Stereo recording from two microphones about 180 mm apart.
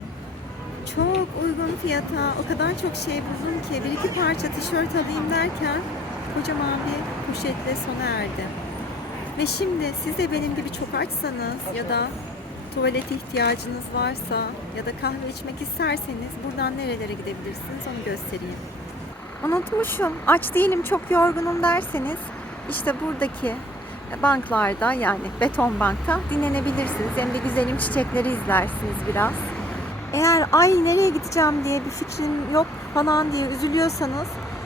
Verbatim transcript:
Çok uygun fiyata o kadar çok şey buldum ki bir iki parça tişört alayım derken kocaman bir poşetle sona erdi. Ve şimdi siz de benim gibi çok açsanız ya da tuvalet ihtiyacınız varsa ya da kahve içmek isterseniz buradan nerelere gidebilirsiniz onu göstereyim. Unutmuşum, aç değilim, çok yorgunum derseniz işte buradaki banklarda, yani beton bankta dinlenebilirsiniz. Hem de güzelim çiçekleri izlersiniz biraz. Eğer ay nereye gideceğim diye bir fikrim yok falan diye üzülüyorsanız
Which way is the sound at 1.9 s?
70° left (ahead or behind).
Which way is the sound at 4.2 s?
65° left (ahead or behind).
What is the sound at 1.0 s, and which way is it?
Speech, 80° left.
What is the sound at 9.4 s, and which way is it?
Speech, 65° left (ahead or behind).